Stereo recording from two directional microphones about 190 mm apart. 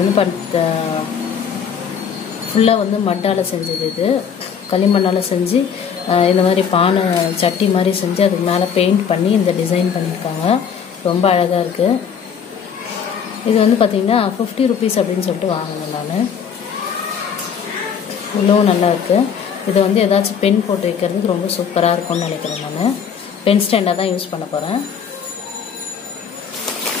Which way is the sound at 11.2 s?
30° left (ahead or behind).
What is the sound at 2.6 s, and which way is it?
A woman's voice, 30° left (ahead or behind).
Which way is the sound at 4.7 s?
35° left (ahead or behind).